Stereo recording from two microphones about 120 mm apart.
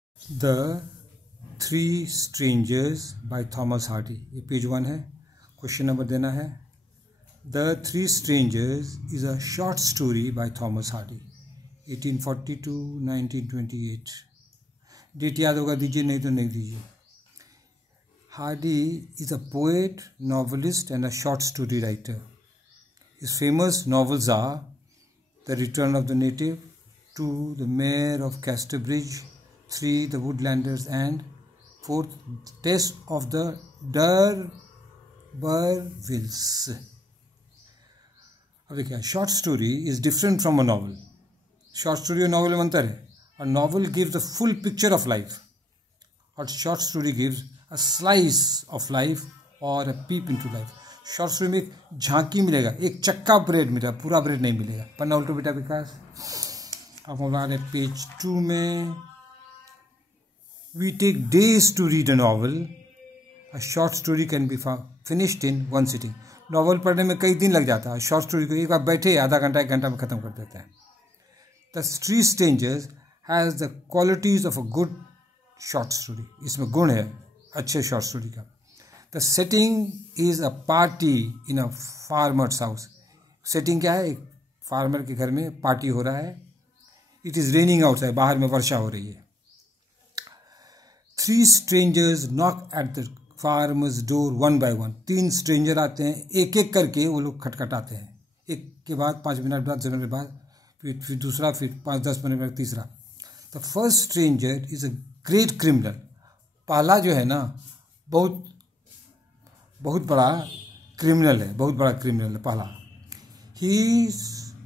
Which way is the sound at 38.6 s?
35° right (ahead or behind).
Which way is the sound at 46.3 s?
35° right (ahead or behind).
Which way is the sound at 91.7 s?
30° right (ahead or behind).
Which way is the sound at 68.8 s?
30° right (ahead or behind).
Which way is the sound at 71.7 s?
25° right (ahead or behind).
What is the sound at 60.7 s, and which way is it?
Speech, 30° right (ahead or behind).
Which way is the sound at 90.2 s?
30° right (ahead or behind).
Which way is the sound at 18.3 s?
30° right (ahead or behind).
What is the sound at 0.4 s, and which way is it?
Speech, 30° right (ahead or behind).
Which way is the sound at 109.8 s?
30° right (ahead or behind).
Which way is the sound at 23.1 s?
30° right (ahead or behind).